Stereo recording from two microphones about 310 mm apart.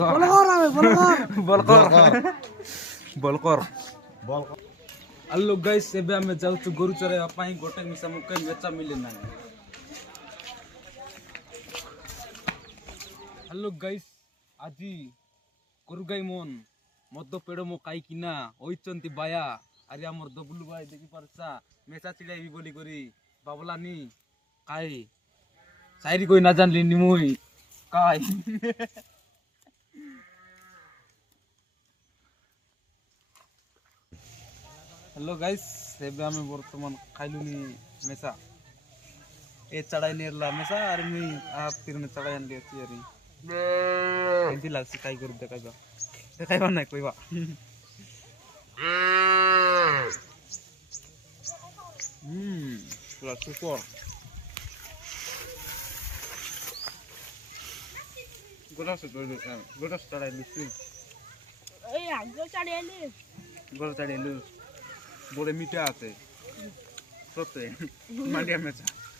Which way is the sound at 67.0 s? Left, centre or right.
Centre.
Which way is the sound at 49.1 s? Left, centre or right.
Centre.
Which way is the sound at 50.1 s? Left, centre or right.
Left.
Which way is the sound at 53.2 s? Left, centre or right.
Centre.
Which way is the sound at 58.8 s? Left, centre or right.
Centre.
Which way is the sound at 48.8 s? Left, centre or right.
Centre.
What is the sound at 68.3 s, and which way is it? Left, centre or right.
Speech, centre.